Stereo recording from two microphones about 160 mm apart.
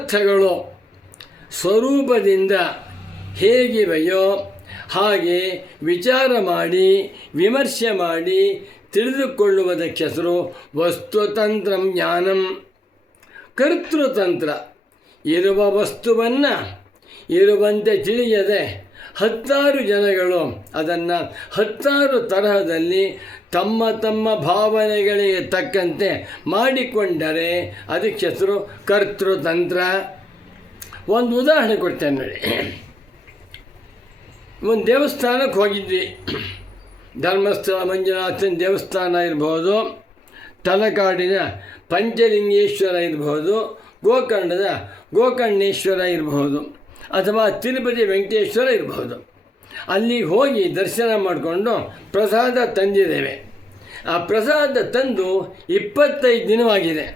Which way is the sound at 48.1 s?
20° right (ahead or behind).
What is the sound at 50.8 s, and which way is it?
Speech, centre (ahead or behind).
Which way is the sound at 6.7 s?
15° right (ahead or behind).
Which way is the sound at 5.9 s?
Centre (ahead or behind).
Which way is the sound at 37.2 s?
Centre (ahead or behind).